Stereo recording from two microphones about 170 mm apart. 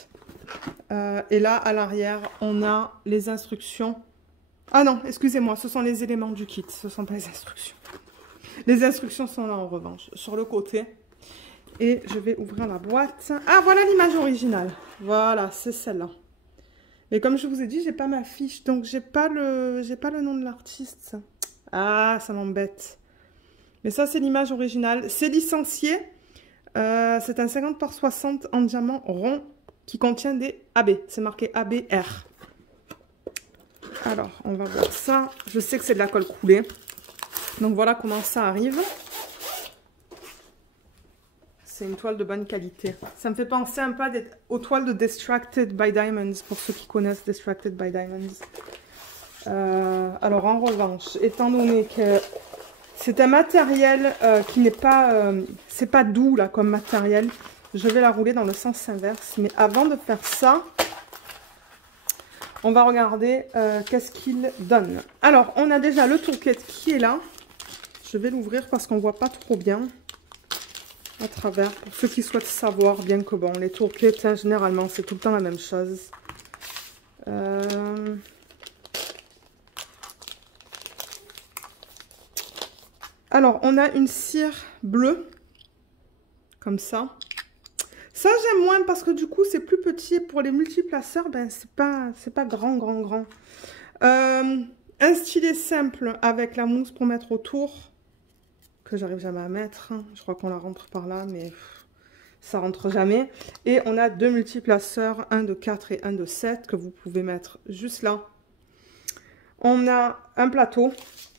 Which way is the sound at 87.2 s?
20° right (ahead or behind).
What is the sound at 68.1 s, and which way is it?
Speech, 60° right (ahead or behind).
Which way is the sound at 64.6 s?
90° right.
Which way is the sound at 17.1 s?
40° right (ahead or behind).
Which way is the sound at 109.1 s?
70° right (ahead or behind).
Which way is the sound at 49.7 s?
75° right (ahead or behind).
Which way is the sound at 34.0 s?
70° right (ahead or behind).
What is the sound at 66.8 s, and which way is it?
Speech, 75° right (ahead or behind).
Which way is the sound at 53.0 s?
90° right.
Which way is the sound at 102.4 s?
90° right.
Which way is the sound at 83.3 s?
90° right.